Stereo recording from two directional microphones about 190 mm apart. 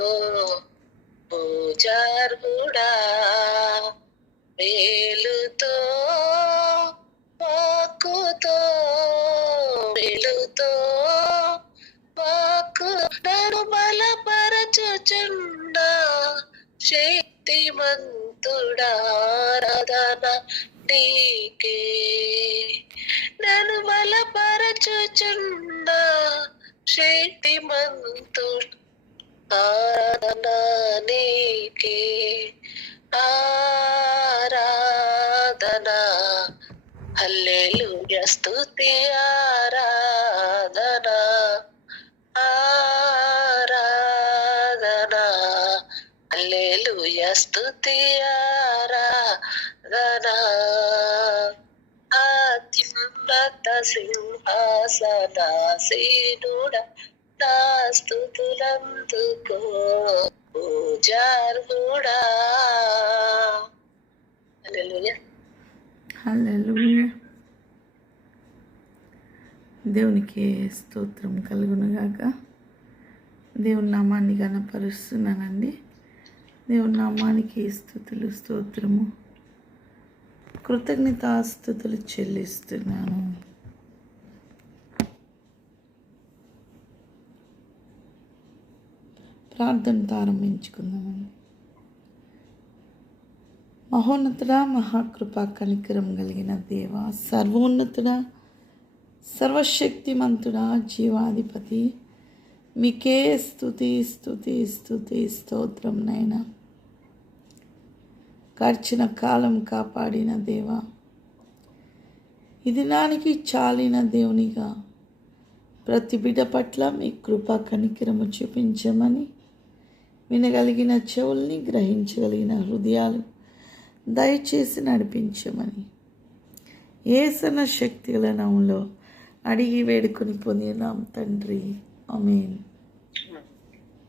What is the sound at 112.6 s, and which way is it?
Speech, 20° left (ahead or behind).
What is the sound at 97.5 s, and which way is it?
Speech, 35° left (ahead or behind).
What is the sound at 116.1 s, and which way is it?
Speech, 20° left (ahead or behind).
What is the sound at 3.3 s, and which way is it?
Synthetic singing, 60° left (ahead or behind).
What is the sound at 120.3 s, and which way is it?
A woman's voice, 20° left (ahead or behind).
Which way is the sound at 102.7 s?
20° left (ahead or behind).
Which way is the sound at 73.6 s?
20° right (ahead or behind).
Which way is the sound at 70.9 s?
25° right (ahead or behind).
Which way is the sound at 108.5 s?
20° left (ahead or behind).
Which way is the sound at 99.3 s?
20° left (ahead or behind).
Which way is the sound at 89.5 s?
20° left (ahead or behind).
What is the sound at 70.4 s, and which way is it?
Speech, 10° right (ahead or behind).